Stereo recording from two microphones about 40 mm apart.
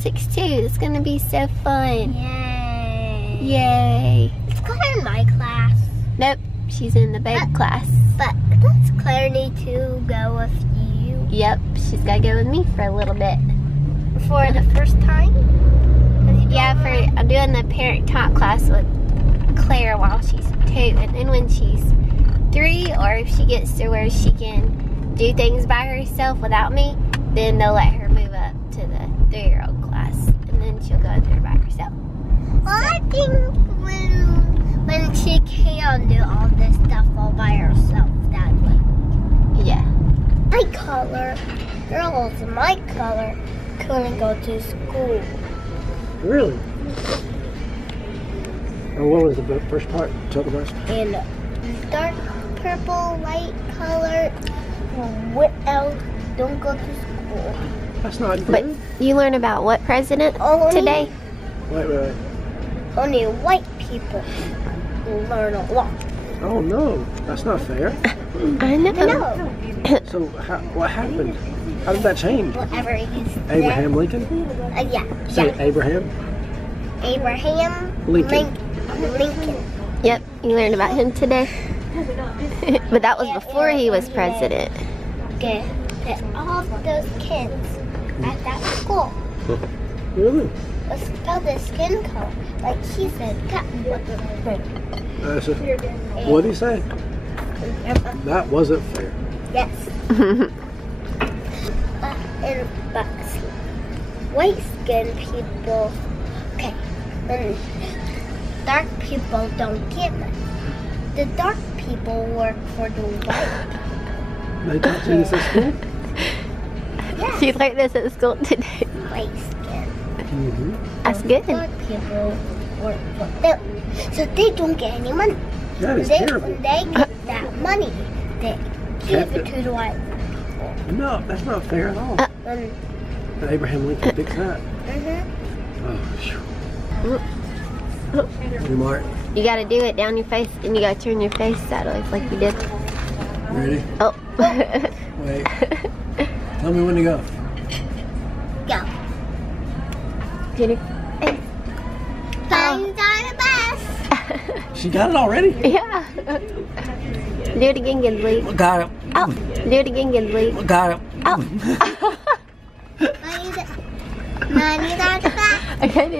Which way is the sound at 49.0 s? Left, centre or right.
Centre.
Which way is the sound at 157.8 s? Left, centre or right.
Centre.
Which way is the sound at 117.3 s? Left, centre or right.
Centre.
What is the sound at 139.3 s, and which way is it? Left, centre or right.
A woman's voice, left.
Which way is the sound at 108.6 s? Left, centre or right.
Centre.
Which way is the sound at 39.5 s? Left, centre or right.
Left.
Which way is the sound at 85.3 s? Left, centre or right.
Centre.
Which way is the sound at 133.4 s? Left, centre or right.
Centre.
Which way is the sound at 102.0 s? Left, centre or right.
Centre.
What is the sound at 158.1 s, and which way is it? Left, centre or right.
A woman's voice, centre.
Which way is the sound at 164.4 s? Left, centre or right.
Centre.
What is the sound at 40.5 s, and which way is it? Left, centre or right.
A woman's voice, centre.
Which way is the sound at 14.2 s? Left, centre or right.
Centre.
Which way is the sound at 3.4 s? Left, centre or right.
Centre.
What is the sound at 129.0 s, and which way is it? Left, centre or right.
Speech, centre.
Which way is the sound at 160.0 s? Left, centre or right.
Centre.